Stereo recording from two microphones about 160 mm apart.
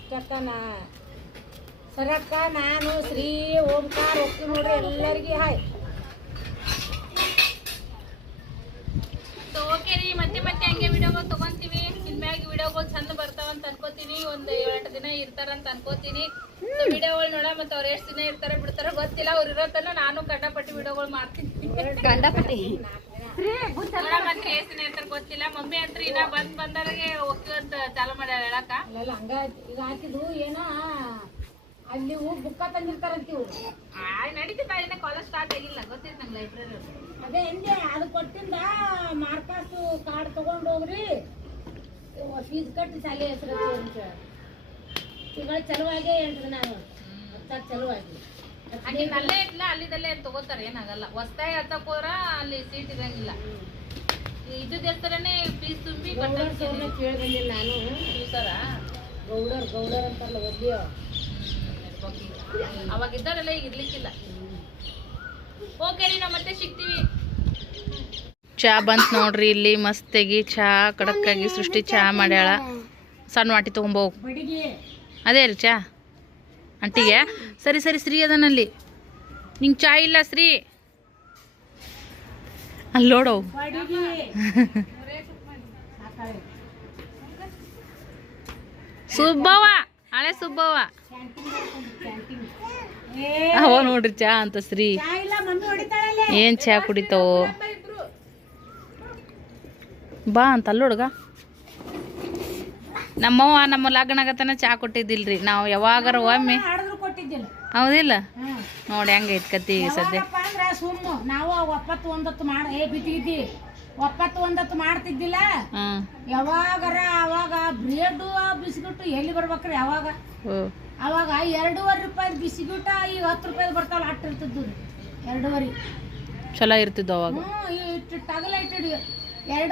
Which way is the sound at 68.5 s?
10° right (ahead or behind).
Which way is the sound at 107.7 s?
15° right (ahead or behind).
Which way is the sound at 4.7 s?
30° right (ahead or behind).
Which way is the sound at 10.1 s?
5° left (ahead or behind).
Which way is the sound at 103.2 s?
20° right (ahead or behind).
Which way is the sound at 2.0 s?
30° right (ahead or behind).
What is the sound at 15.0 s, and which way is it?
A woman's voice, 30° right (ahead or behind).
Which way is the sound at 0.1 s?
30° right (ahead or behind).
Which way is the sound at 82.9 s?
10° right (ahead or behind).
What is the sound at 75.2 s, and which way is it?
Speech, 5° right (ahead or behind).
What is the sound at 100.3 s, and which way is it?
Speech, 10° right (ahead or behind).